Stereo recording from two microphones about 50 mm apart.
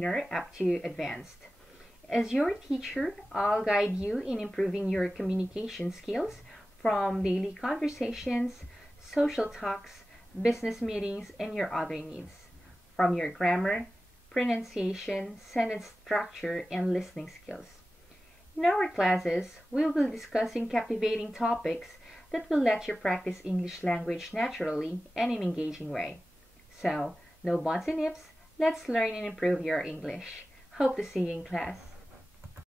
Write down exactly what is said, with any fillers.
up to advanced. As your teacher, I'll guide you in improving your communication skills from daily conversations, social talks, business meetings, and your other needs. From your grammar, pronunciation, sentence structure, and listening skills. In our classes, we will be discussing captivating topics that will let you practice English language naturally and in an engaging way. So, no buts and ifs, let's learn and improve your English. Hope to see you in class.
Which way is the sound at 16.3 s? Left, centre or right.
Centre.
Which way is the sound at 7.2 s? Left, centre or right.
Centre.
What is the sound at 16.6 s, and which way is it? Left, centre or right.
Speech, centre.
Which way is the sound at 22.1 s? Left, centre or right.
Centre.